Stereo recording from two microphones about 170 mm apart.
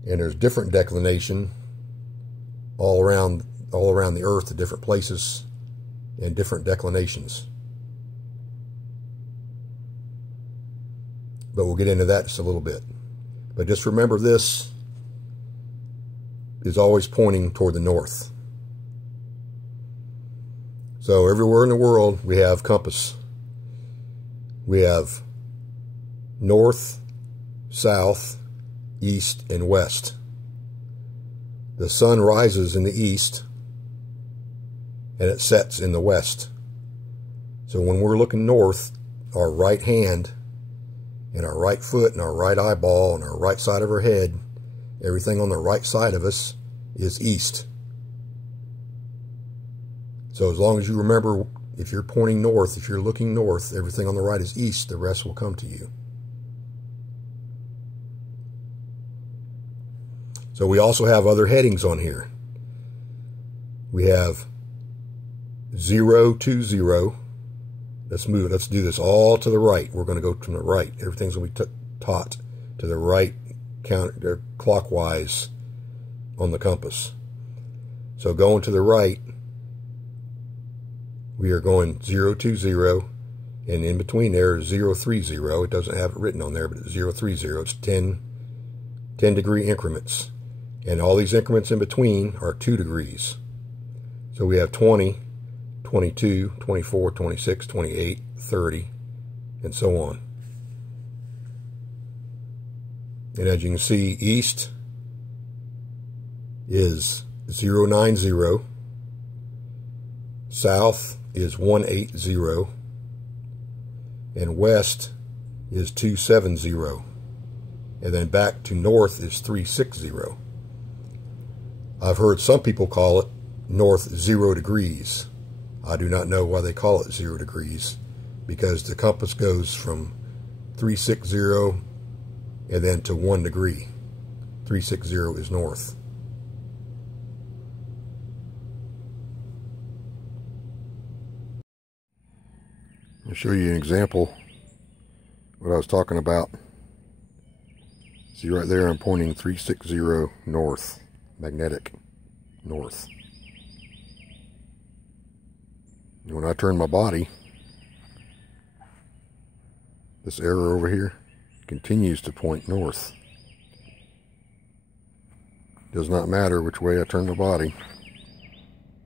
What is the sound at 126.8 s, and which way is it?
Speech, 20° right (ahead or behind).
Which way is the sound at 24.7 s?
20° right (ahead or behind).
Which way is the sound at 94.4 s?
15° right (ahead or behind).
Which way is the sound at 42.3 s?
20° right (ahead or behind).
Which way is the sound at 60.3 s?
20° right (ahead or behind).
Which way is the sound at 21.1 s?
20° right (ahead or behind).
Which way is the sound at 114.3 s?
15° right (ahead or behind).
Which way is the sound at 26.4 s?
20° right (ahead or behind).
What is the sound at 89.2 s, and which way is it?
Speech, 15° right (ahead or behind).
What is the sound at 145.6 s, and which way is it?
Speech, 5° left (ahead or behind).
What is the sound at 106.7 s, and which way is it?
Speech, 15° right (ahead or behind).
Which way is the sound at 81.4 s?
15° right (ahead or behind).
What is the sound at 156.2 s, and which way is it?
Speech, centre (ahead or behind).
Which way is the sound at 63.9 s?
15° right (ahead or behind).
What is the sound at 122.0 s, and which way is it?
Speech, 20° right (ahead or behind).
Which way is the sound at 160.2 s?
5° left (ahead or behind).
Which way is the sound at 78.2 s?
15° right (ahead or behind).